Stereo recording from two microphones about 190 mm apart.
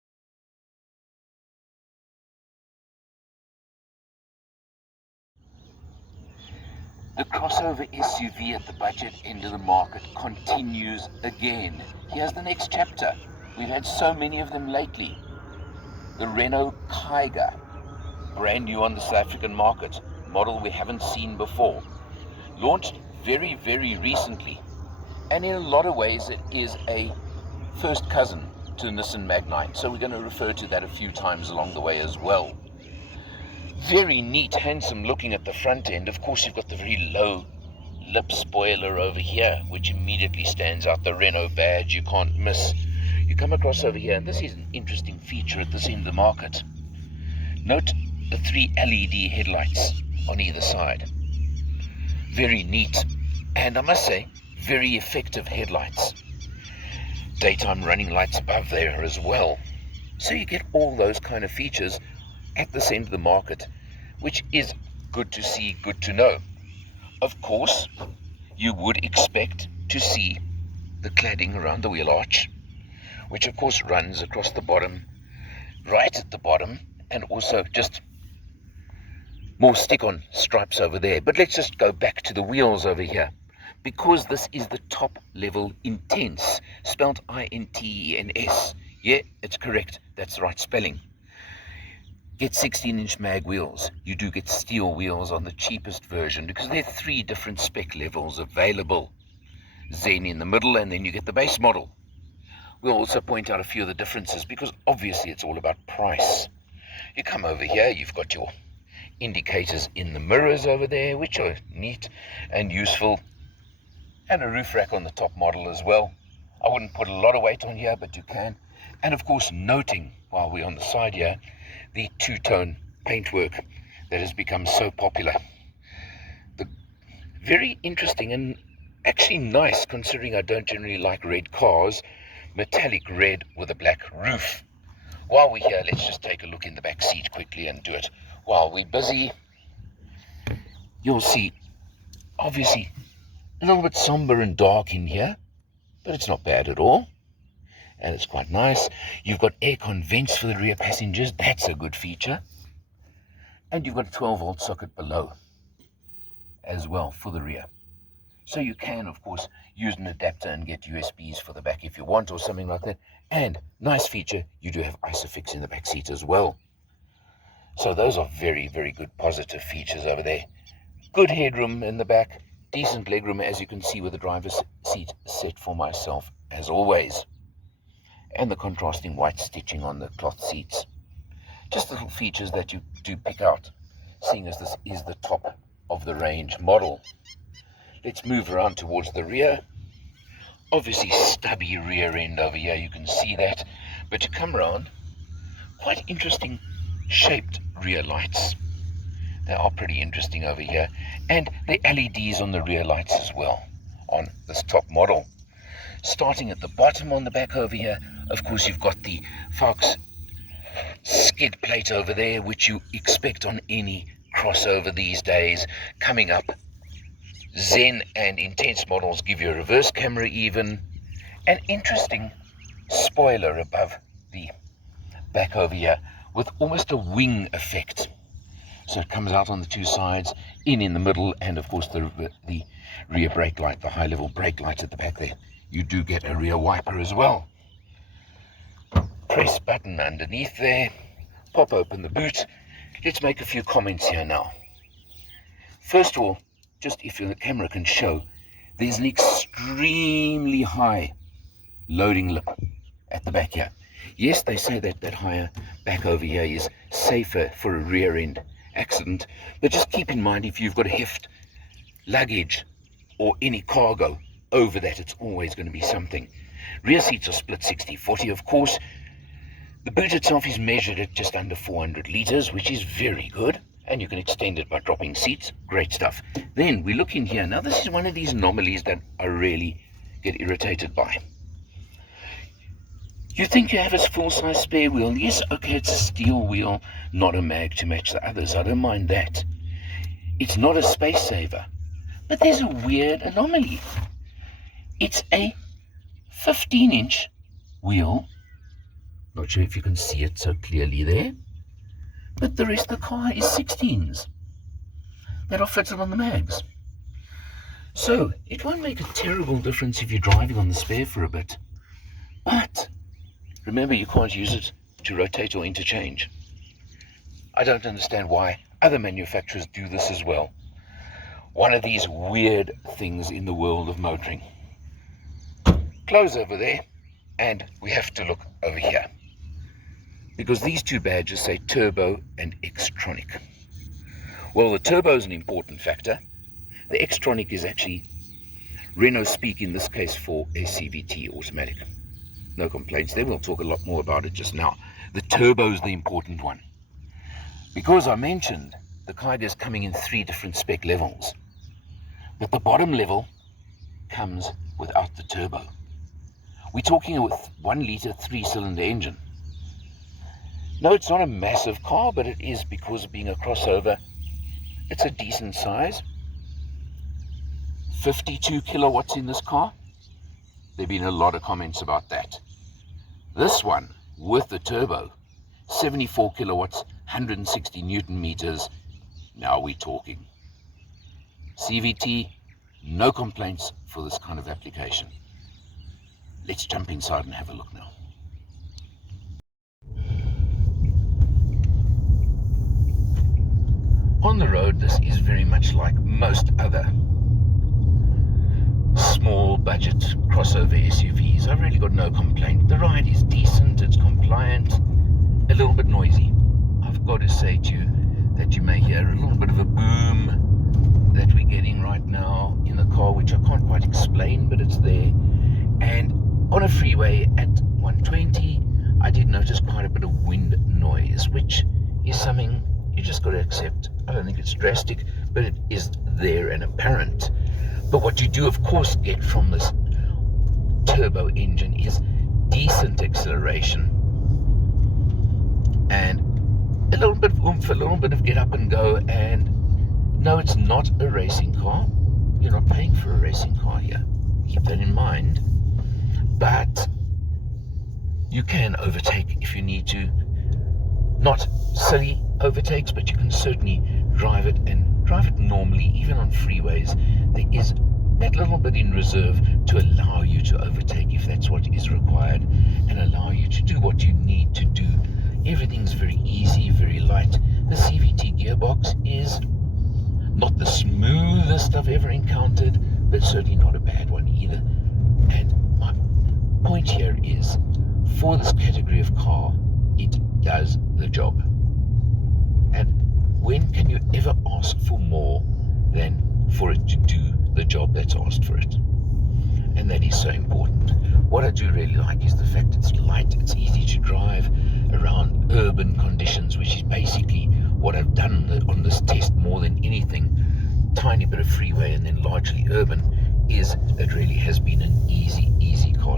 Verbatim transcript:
The crossover S U V at the budget end of the market continues again. Here's the next chapter. We've had so many of them lately. The Renault Kiger, brand new on the South African market, model we haven't seen before. Launched very, very recently. And in a lot of ways it is a first cousin to the Nissan Magnite. So we're going to refer to that a few times along the way as well. Very neat, handsome looking at the front end. Of course, you've got the very low lip spoiler over here, which immediately stands out. The Renault badge, you can't miss. You come across over here, and this is an interesting feature at this end of the market. Note the three L E D headlights on either side. Very neat, and I must say, very effective headlights. Daytime running lights above there as well. So you get all those kind of features at this end of the market, which is good to see, good to know. Of course, you would expect to see the cladding around the wheel arch, which of course runs across the bottom, right at the bottom, and also just more stick-on stripes over there. But let's just go back to the wheels over here, because this is the top level Intense, spelled I N T E N S. Yeah, it's correct, that's the right spelling. Get sixteen inch mag wheels. You do get steel wheels on the cheapest version because there are three different spec levels available. Zen in the middle, and then you get the base model. We'll also point out a few of the differences because obviously it's all about price. You come over here, you've got your indicators in the mirrors over there, which are neat and useful, and a roof rack on the top model as well. I wouldn't put a lot of weight on here, but you can. And of course, noting while we're on the side here, the two-tone paintwork that has become so popular. The very interesting and actually nice, considering I don't generally like red cars, metallic red with a black roof. While we're here, let's just take a look in the back seat quickly and do it while we're busy. You'll see, obviously, a little bit somber and dark in here, but it's not bad at all. And it's quite nice. You've got aircon vents for the rear passengers. That's a good feature. And you've got a twelve volt socket below as well for the rear. So you can, of course, use an adapter and get U S Bs for the back if you want or something like that. And nice feature, you do have ISOFIX in the back seat as well. So those are very, very good positive features over there. Good headroom in the back. Decent legroom, as you can see, with the driver's seat set for myself, as always. And the contrasting white stitching on the cloth seats. Just little features that you do pick out, seeing as this is the top of the range model. Let's move around towards the rear. Obviously stubby rear end over here, you can see that. But to come around, quite interesting shaped rear lights. They are pretty interesting over here. And the L E Ds on the rear lights as well on this top model. Starting at the bottom on the back over here, of course, you've got the Fox skid plate over there, which you expect on any crossover these days. Coming up, Zen and Intense models give you a reverse camera even. An interesting spoiler above the back over here with almost a wing effect. So it comes out on the two sides, in in the middle, and of course the, the rear brake light, the high level brake light at the back there. You do get a rear wiper as well. Press button underneath there, pop open the boot. Let's make a few comments here now. First of all, just if the camera can show, there's an extremely high loading lip at the back here. Yes, they say that that higher back over here is safer for a rear end accident, but just keep in mind if you've got a heft luggage or any cargo over that, it's always going to be something. Rear seats are split sixty forty, of course. The boot itself is measured at just under four hundred litres, which is very good. And you can extend it by dropping seats. Great stuff. Then we look in here. Now, this is one of these anomalies that I really get irritated by. You think you have a full-size spare wheel. Yes, okay, it's a steel wheel, not a mag to match the others. I don't mind that. It's not a space saver. But there's a weird anomaly. It's a fifteen inch wheel. Not sure if you can see it so clearly there. But the rest of the car is sixteens that are fitted on the mags. So it won't make a terrible difference if you're driving on the spare for a bit. But remember, you can't use it to rotate or interchange. I don't understand why other manufacturers do this as well. One of these weird things in the world of motoring. Close over there, and we have to look over here. Because these two badges say Turbo and Xtronic. Well, the Turbo is an important factor. The Xtronic is actually Renault speak in this case for a C V T automatic. No complaints there. We'll talk a lot more about it just now. The Turbo is the important one. Because I mentioned the Kiger is coming in three different spec levels. But the bottom level comes without the turbo. We're talking with one litre three-cylinder engine. No, it's not a massive car, but it is, because of being a crossover, it's a decent size. fifty-two kilowatts in this car. There have been a lot of comments about that. This one, with the turbo, seventy-four kilowatts, one hundred sixty newton meters. Now we're talking. C V T, no complaints for this kind of application. Let's jump inside and have a look now. On the road, this is very much like most other small budget crossover S U Vs. I've really got no complaint. The ride is decent, it's compliant, a little bit noisy. I've got to say to you that you may hear a little bit of a boom that we're getting right now in the car, which I can't quite explain, but it's there. And on a freeway at one twenty, I did notice quite a bit of wind noise, which is something you just got to accept. I don't think it's drastic, but it is there and apparent. But what you do, of course, get from this turbo engine is decent acceleration and a little bit of oomph, a little bit of get up and go. And no, it's not a racing car. You're not paying for a racing car here. Keep that in mind. But you can overtake if you need to. Not silly overtakes, but you can certainly drive it, and drive it normally, even on freeways. There is that little bit in reserve to allow you to overtake if that's what is required, and allow you to do what you need to do. Everything's very easy, very light. The C V T gearbox is not the smoothest I've ever encountered, but certainly not a bad one either. And my point here is, for this category of car, it does the job. And when can you ever ask for more than for it to do the job that's asked for it? And that is so important. What I do really like is the fact it's light, it's easy to drive around urban conditions, which is basically what I've done on this test more than anything. Tiny bit of freeway and then largely urban, is it really has been an easy, easy car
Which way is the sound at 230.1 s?
30° left (ahead or behind).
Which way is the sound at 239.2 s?
40° left (ahead or behind).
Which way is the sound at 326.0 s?
50° left (ahead or behind).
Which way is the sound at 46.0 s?
45° left (ahead or behind).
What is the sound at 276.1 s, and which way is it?
Speech, 55° left (ahead or behind).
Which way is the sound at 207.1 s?
60° left (ahead or behind).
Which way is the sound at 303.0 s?
15° left (ahead or behind).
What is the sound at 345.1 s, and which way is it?
Speech, 45° left (ahead or behind).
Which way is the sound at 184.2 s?
20° left (ahead or behind).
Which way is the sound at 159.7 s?
10° left (ahead or behind).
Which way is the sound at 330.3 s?
50° left (ahead or behind).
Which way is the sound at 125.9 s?
60° left (ahead or behind).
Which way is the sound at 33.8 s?
25° left (ahead or behind).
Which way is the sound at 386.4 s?
30° left (ahead or behind).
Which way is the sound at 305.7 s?
15° left (ahead or behind).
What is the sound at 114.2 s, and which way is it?
Speech, 55° left (ahead or behind).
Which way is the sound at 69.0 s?
35° left (ahead or behind).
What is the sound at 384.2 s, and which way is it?
Speech, 15° left (ahead or behind).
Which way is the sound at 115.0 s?
55° left (ahead or behind).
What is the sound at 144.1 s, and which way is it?
Speech, 40° left (ahead or behind).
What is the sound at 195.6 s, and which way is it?
Speech, 40° left (ahead or behind).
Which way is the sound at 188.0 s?
30° left (ahead or behind).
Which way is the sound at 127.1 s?
55° left (ahead or behind).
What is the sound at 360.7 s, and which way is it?
Speech, 35° left (ahead or behind).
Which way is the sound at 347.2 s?
50° left (ahead or behind).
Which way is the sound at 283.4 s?
45° left (ahead or behind).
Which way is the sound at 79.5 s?
65° left (ahead or behind).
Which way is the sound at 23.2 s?
30° left (ahead or behind).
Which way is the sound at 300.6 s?
25° left (ahead or behind).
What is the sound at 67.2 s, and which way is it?
A man's voice, 40° left (ahead or behind).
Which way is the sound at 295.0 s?
40° left (ahead or behind).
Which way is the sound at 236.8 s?
35° left (ahead or behind).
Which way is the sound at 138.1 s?
40° left (ahead or behind).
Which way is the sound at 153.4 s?
20° left (ahead or behind).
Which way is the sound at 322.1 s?
30° left (ahead or behind).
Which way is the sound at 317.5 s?
60° left (ahead or behind).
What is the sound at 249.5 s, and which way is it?
Speech, 50° left (ahead or behind).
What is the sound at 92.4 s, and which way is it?
Speech, 70° left (ahead or behind).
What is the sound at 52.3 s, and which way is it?
Speech, 55° left (ahead or behind).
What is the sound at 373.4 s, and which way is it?
Speech, 25° left (ahead or behind).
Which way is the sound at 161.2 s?
15° left (ahead or behind).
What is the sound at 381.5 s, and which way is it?
Speech, 30° left (ahead or behind).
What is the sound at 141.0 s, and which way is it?
Speech, 45° left (ahead or behind).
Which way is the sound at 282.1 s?
45° left (ahead or behind).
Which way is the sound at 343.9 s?
40° left (ahead or behind).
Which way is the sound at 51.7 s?
45° left (ahead or behind).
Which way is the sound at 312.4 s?
40° left (ahead or behind).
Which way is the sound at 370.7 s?
15° left (ahead or behind).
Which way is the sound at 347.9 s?
70° left (ahead or behind).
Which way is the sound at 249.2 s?
35° left (ahead or behind).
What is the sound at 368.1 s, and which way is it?
Speech, 35° left (ahead or behind).